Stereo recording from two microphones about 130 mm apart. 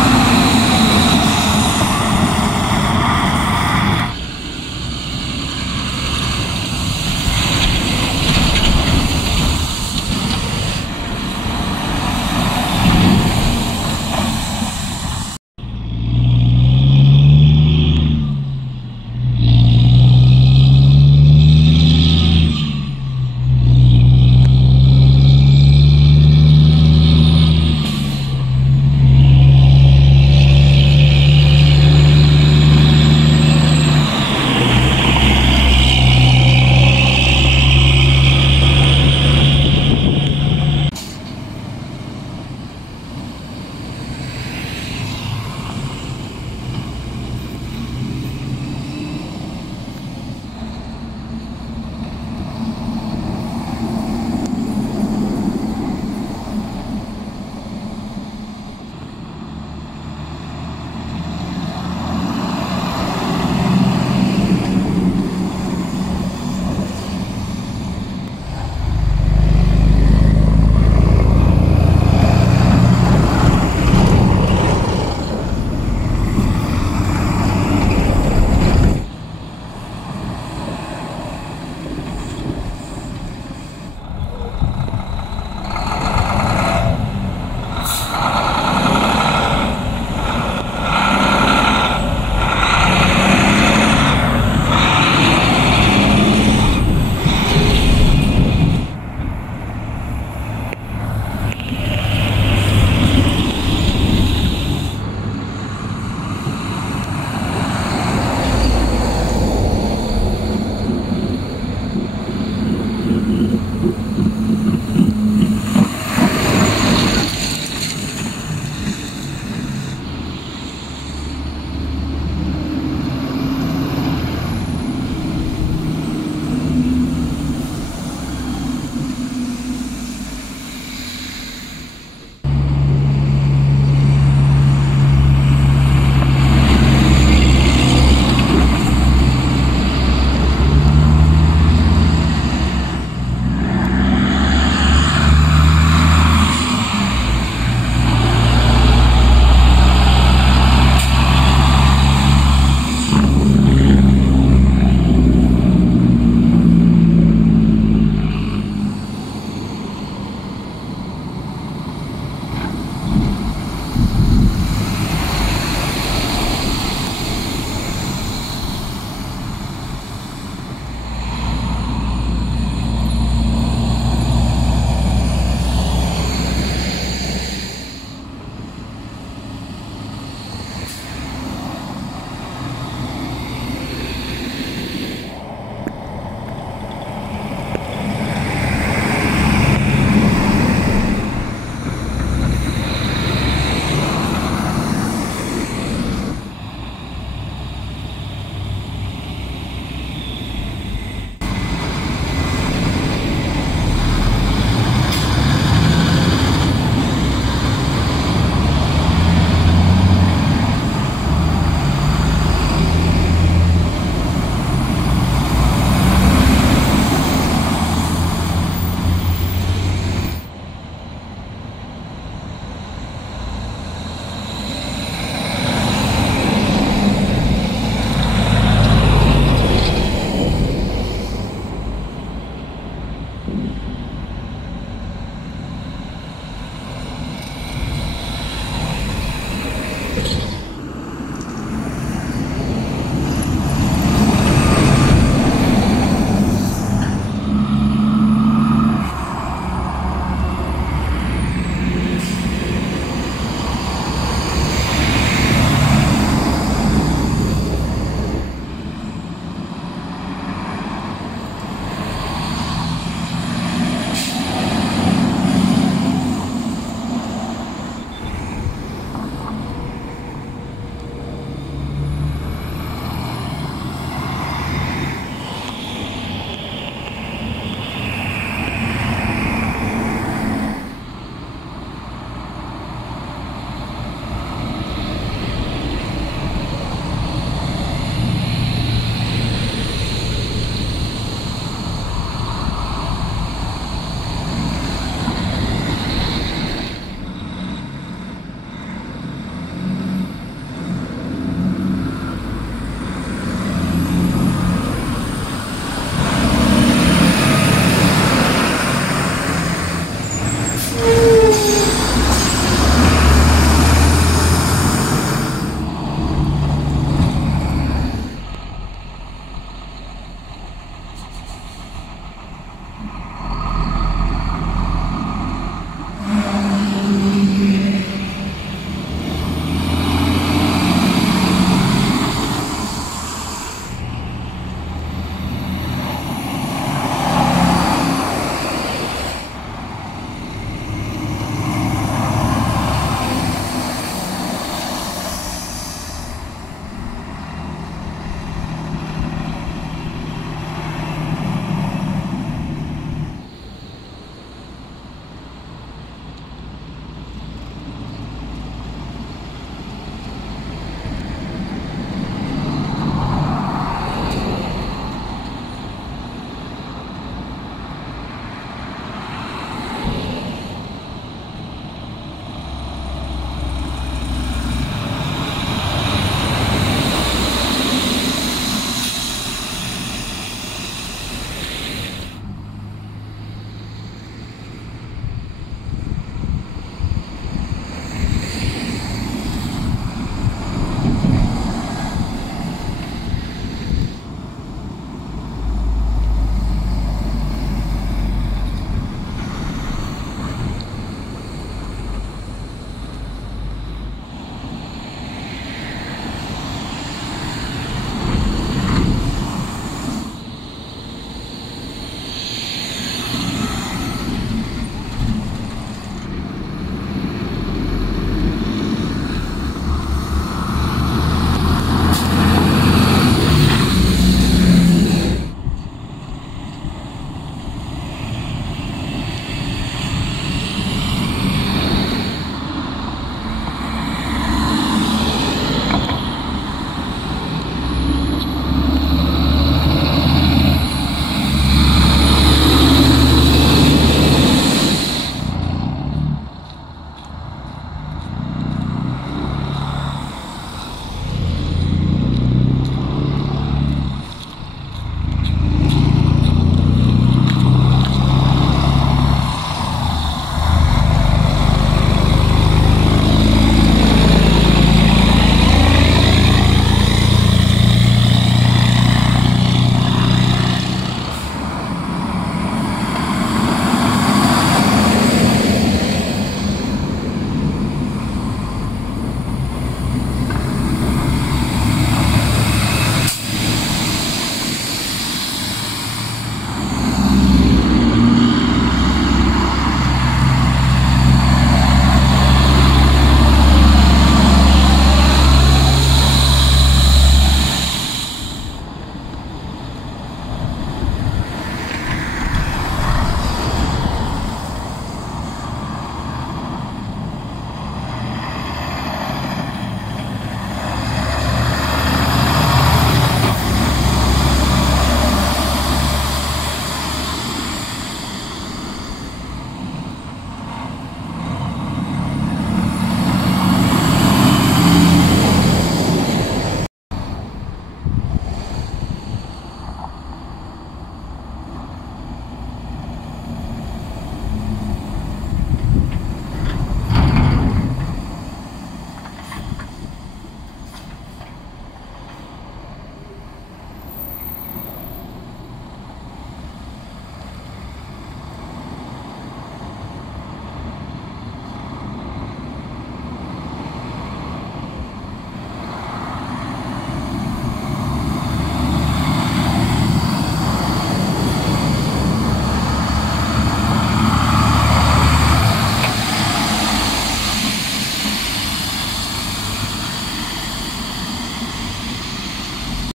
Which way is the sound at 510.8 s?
5° left (ahead or behind).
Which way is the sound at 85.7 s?
25° left (ahead or behind).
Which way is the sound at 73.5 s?
45° right (ahead or behind).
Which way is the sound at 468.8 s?
10° right (ahead or behind).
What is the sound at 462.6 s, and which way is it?
Vehicle, 30° left (ahead or behind).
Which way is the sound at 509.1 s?
10° left (ahead or behind).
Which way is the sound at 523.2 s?
15° left (ahead or behind).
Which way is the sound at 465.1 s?
15° left (ahead or behind).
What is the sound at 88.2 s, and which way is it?
Vehicle, 20° left (ahead or behind).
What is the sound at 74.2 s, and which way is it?
Vehicle, 60° right (ahead or behind).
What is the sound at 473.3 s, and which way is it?
Vehicle, centre (ahead or behind).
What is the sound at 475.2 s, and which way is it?
Vehicle, 60° right (ahead or behind).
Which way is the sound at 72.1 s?
5° left (ahead or behind).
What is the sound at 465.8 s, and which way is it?
Vehicle, centre (ahead or behind).